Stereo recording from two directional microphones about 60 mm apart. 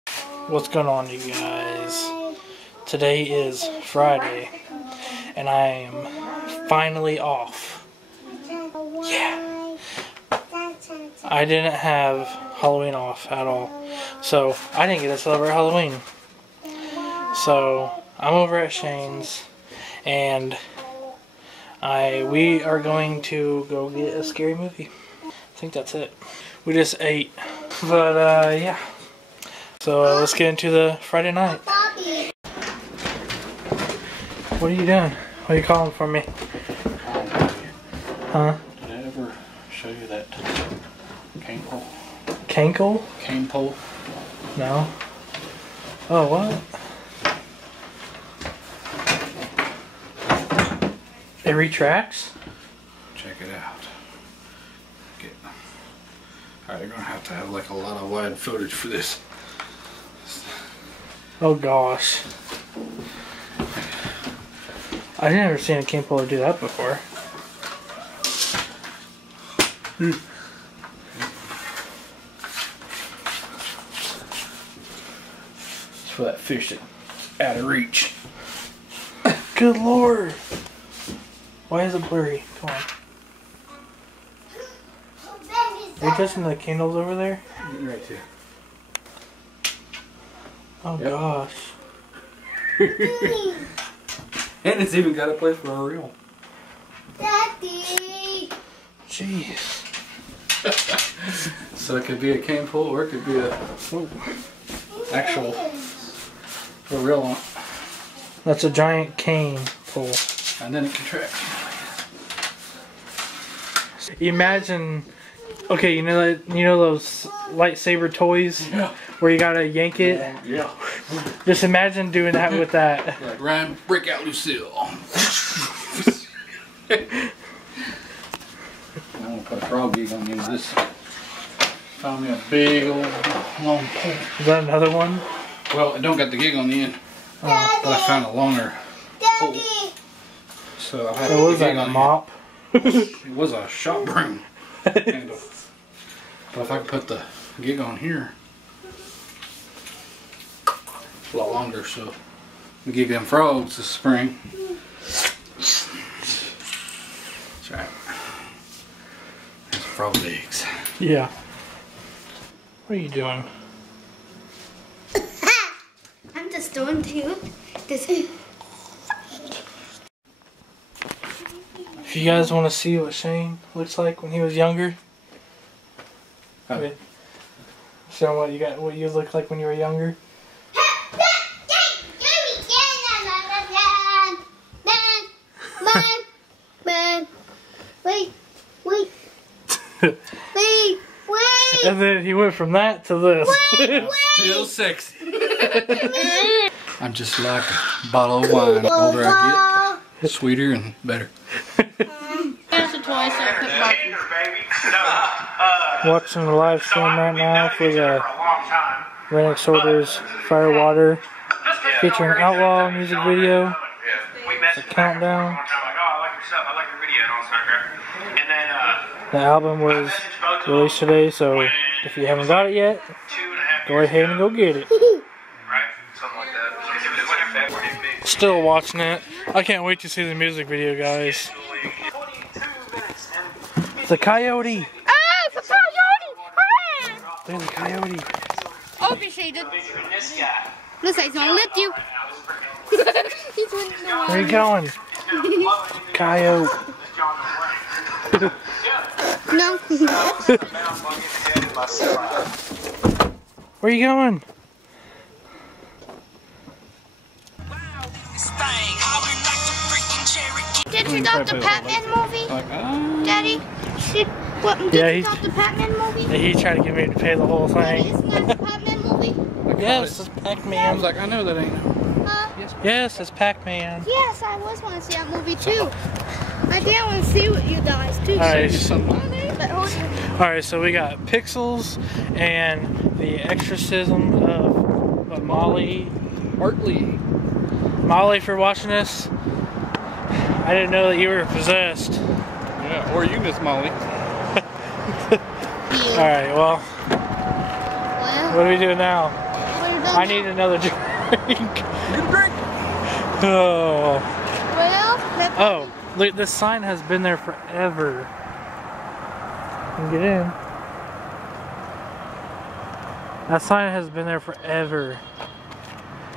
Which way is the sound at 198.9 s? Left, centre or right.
Left.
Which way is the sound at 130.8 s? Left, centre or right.
Centre.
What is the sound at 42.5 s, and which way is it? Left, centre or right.
Speech, centre.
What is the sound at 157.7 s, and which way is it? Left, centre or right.
Dog, centre.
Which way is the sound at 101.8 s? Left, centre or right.
Centre.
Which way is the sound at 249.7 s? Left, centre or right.
Left.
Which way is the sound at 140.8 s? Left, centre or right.
Centre.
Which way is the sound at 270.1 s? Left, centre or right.
Centre.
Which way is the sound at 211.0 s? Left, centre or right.
Centre.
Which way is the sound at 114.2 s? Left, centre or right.
Right.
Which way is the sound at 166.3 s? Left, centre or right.
Centre.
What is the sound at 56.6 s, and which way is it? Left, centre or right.
Speech, centre.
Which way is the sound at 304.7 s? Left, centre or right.
Right.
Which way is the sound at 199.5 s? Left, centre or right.
Left.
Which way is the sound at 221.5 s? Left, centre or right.
Left.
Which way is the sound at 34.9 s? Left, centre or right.
Right.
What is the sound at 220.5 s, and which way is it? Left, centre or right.
Speech, left.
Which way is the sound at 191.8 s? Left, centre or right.
Right.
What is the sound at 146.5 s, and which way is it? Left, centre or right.
Speech, centre.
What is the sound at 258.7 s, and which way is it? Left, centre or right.
Music, centre.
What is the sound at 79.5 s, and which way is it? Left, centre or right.
Speech, centre.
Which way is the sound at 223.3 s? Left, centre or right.
Centre.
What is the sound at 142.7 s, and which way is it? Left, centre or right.
Speech, right.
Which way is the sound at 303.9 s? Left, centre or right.
Left.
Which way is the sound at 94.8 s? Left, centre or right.
Centre.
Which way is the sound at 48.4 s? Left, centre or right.
Centre.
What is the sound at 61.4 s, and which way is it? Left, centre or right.
Speech, right.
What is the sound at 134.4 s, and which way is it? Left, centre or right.
Speech, right.